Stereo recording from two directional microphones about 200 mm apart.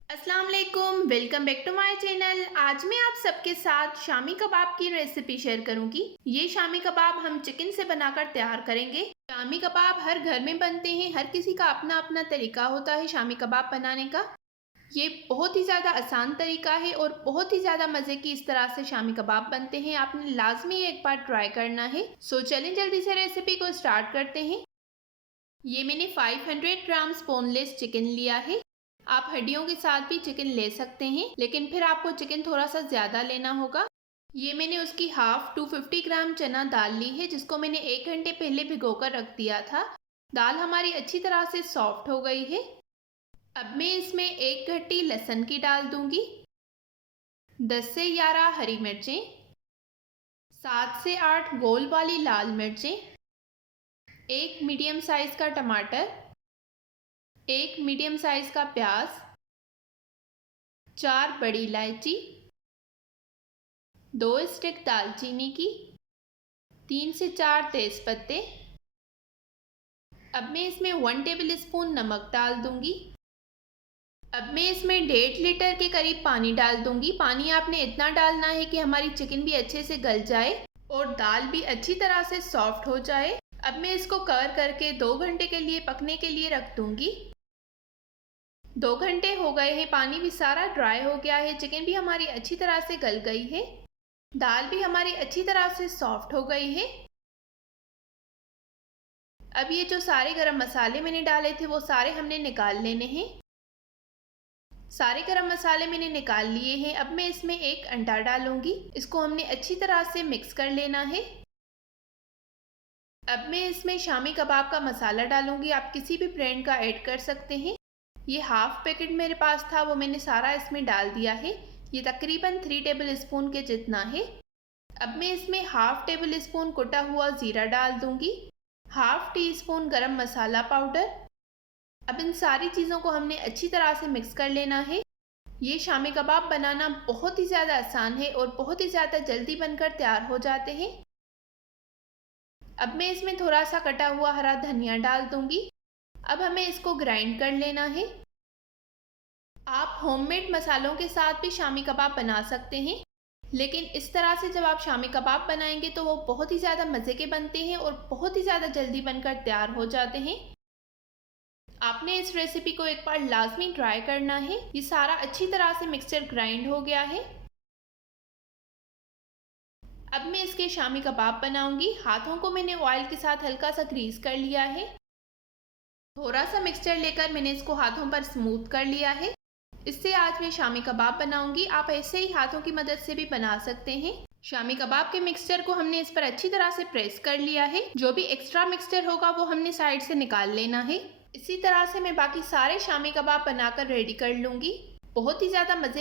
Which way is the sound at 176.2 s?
50° right (ahead or behind).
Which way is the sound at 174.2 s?
35° right (ahead or behind).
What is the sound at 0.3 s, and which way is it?
A woman's voice, 45° right (ahead or behind).